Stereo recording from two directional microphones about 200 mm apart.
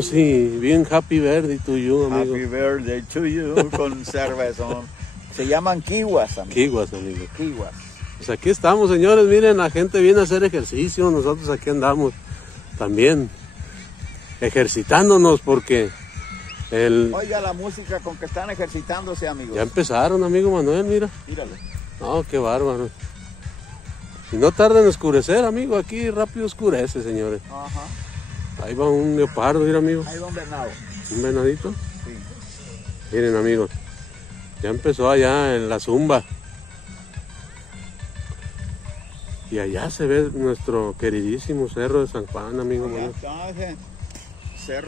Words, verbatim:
Sí, bien happy birthday to you, amigo. Happy birthday to you, con cervezón. Se llaman kiwas, amigo. Kiwas, amigo. Kiwas. Pues aquí estamos, señores, miren, la gente viene a hacer ejercicio, nosotros aquí andamos también ejercitándonos porque el... Oiga la música con que están ejercitándose, amigos. Ya empezaron, amigo Manuel, mira. Míralo. No, qué bárbaro. Y no tarda en oscurecer, amigo, aquí rápido oscurece, señores. Ajá. Ahí va un leopardo, mira, amigo. Ahí va un venado. ¿Un venadito? Sí. Miren, amigos, ya empezó allá en la zumba. Y allá se ve nuestro queridísimo cerro de San Juan, amigo. Allá está ese cerro.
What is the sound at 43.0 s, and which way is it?
Speech, 35° right (ahead or behind).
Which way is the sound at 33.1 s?
Centre (ahead or behind).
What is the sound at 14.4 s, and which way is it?
Speech, 5° left (ahead or behind).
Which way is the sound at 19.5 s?
Centre (ahead or behind).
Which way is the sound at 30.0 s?
10° right (ahead or behind).